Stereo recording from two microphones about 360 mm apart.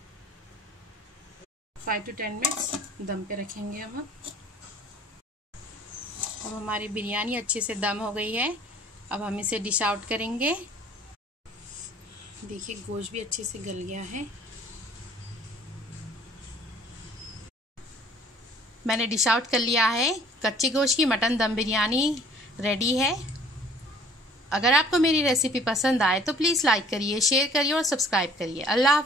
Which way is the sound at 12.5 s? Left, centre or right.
Centre.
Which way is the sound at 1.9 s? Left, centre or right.
Right.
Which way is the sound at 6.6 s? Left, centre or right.
Centre.